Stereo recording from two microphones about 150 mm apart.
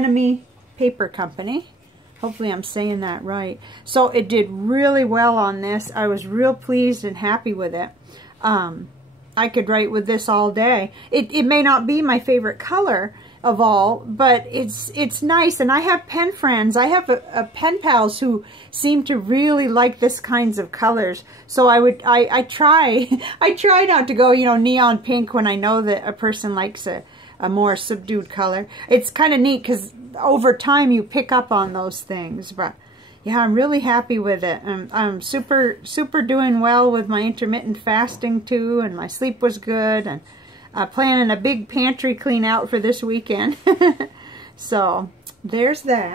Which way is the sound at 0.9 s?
30° right (ahead or behind).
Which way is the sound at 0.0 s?
50° right (ahead or behind).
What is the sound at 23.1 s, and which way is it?
Speech, 35° right (ahead or behind).